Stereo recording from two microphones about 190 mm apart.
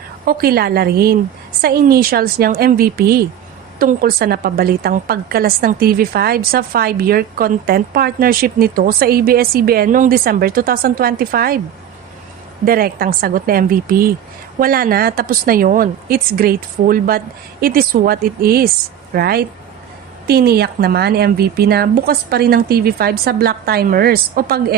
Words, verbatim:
o kilala rin sa initials niyang M V P tungkol sa napabalitang pagkalas ng T V five sa five-year content partnership nito sa A B S C B N noong December two thousand twenty-five. Direktang sagot ni M V P, wala na, tapos na yon. It's grateful but it is what it is, right? Tiniyak naman ni M V P na bukas pa rin ang T V five sa Black Timers o pag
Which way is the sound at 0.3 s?
55° right (ahead or behind).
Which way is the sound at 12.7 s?
50° right (ahead or behind).